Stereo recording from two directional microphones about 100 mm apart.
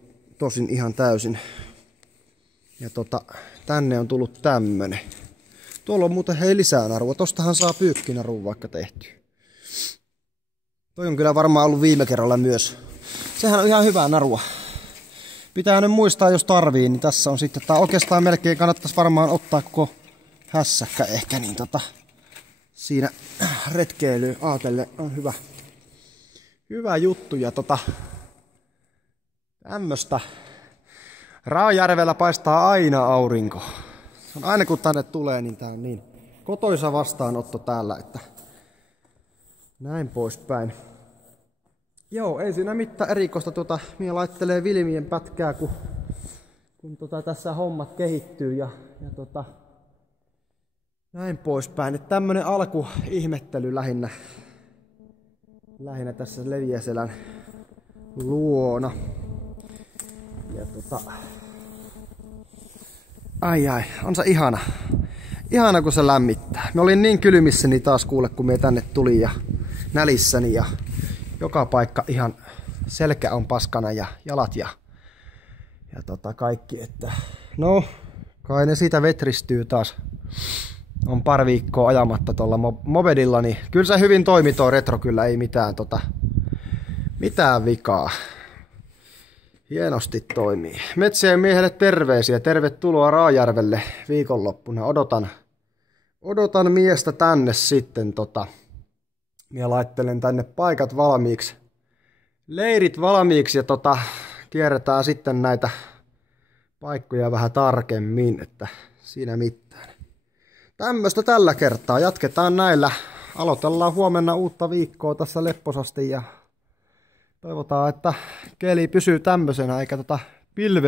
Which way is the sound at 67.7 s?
45° right (ahead or behind).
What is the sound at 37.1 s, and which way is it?
A man's voice, 5° right (ahead or behind).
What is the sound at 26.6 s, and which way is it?
A man's voice, 30° right (ahead or behind).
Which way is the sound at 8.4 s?
25° right (ahead or behind).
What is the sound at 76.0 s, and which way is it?
Speech, 35° right (ahead or behind).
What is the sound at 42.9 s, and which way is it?
A man's voice, 5° right (ahead or behind).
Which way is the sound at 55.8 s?
20° right (ahead or behind).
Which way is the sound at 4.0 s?
10° right (ahead or behind).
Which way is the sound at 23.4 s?
55° right (ahead or behind).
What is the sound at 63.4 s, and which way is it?
Speech, 15° right (ahead or behind).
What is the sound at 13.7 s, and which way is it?
A man's voice, 80° right.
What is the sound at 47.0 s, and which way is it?
A man's voice, 25° right (ahead or behind).